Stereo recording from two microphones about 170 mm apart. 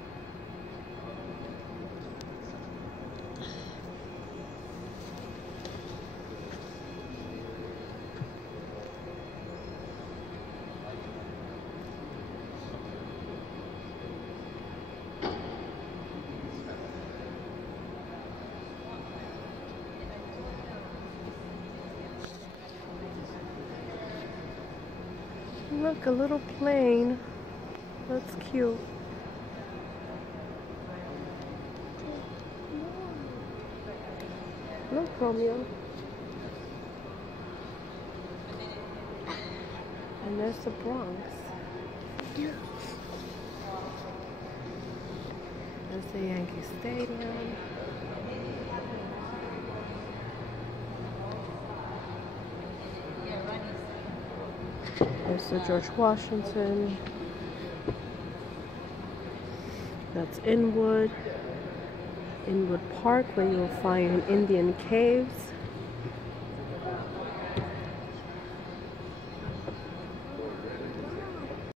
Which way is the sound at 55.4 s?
15° left (ahead or behind).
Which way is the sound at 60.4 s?
5° left (ahead or behind).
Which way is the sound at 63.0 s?
10° left (ahead or behind).